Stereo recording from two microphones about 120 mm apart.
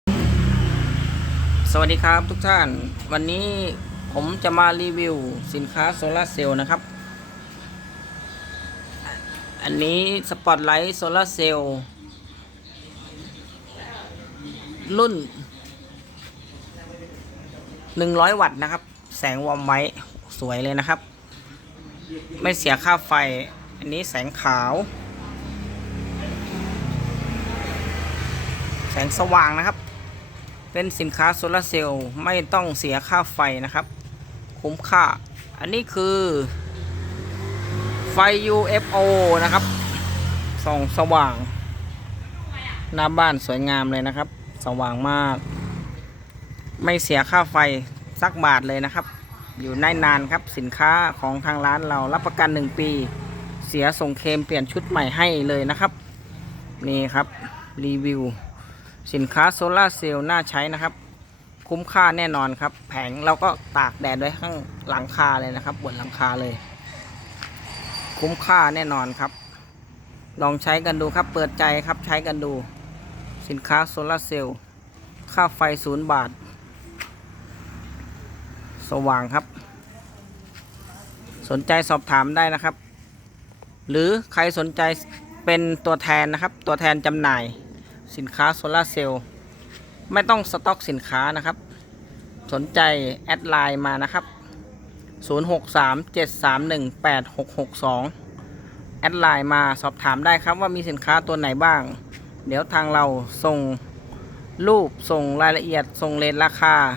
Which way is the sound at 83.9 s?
Centre (ahead or behind).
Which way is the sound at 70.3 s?
25° left (ahead or behind).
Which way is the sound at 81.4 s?
10° left (ahead or behind).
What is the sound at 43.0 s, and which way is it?
Speech, 5° left (ahead or behind).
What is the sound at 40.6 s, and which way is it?
Speech, 5° right (ahead or behind).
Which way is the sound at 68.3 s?
30° left (ahead or behind).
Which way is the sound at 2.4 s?
30° left (ahead or behind).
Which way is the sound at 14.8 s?
30° left (ahead or behind).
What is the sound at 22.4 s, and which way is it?
Speech, centre (ahead or behind).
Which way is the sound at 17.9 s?
25° left (ahead or behind).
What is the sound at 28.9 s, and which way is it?
Speech, 20° left (ahead or behind).